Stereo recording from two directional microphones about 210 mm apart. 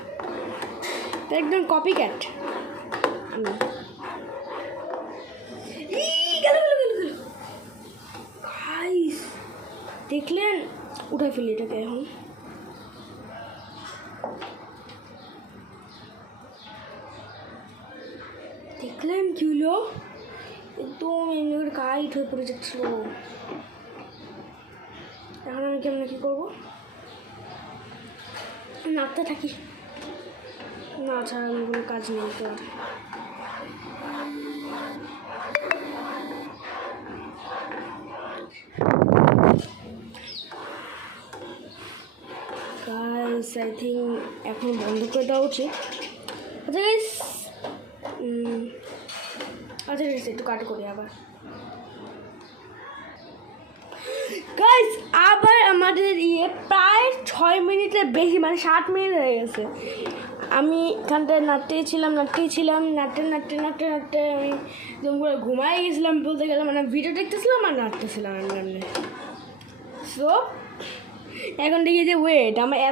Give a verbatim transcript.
একদম copy cat. দেখলেন, উঠাই ফেলি এটাকে এখন। দেখলেন কি হলো, একদম এমনি কাইট হয়ে পড়ে যাচ্ছিল। এখন আমি কেমন কি করবো, নাড়তে থাকি, না ছাড়া আমি কোনো কাজ নেই তো। গাইস আই থিঙ্ক এখন বন্ধ করে দেওয়া উচিত। আচ্ছা গাইস, আচ্ছা ঠিক আছে, একটু কাট করি আবার। গাইস আবার আমাদের ইয়ে প্রায় ছয় মিনিটের বেশি, মানে ষাট মিনিট হয়ে গেছে। আমি এখানটায় নাড়তেই ছিলাম নাড়তেই ছিলাম নাড়তে নাড়তে নাড়তে নাড়তে আমি একদম পুরো ঘুমাই গেছিলাম বলতে গেলে। মানে ভিডিও দেখতেছিলাম আর নাড়তেছিলাম আমি। সো এখন দেখি যে ওয়েট আমার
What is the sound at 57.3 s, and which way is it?
A woman's voice, 40° right (ahead or behind).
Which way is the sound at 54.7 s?
45° right (ahead or behind).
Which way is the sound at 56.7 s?
25° right (ahead or behind).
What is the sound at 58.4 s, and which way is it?
A woman's voice, 15° right (ahead or behind).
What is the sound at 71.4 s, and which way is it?
A woman's voice, 40° right (ahead or behind).